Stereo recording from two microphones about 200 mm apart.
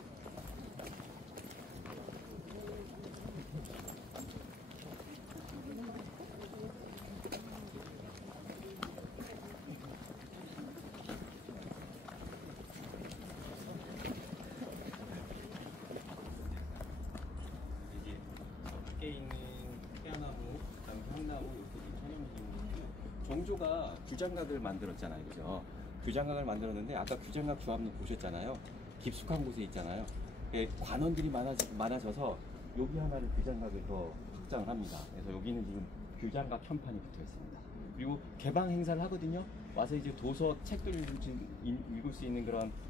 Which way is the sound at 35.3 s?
10° left (ahead or behind).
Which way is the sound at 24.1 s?
20° left (ahead or behind).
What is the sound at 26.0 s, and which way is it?
Speech, 30° right (ahead or behind).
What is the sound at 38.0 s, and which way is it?
Speech, 45° left (ahead or behind).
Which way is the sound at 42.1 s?
40° left (ahead or behind).